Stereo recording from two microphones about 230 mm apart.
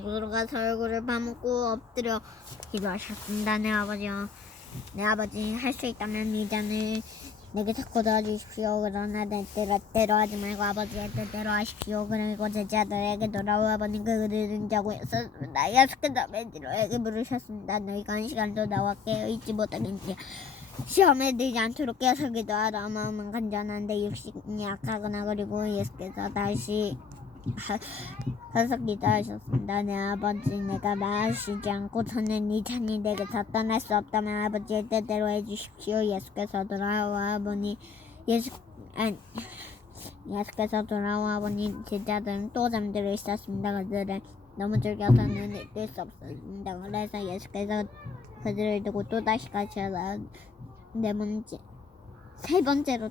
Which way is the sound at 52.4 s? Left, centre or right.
Centre.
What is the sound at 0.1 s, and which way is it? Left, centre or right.
Speech, centre.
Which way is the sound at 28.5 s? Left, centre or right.
Centre.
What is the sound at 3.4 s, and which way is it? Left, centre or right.
Speech, centre.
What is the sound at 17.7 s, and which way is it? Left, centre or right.
A woman's voice, centre.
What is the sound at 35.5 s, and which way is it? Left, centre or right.
A woman's voice, centre.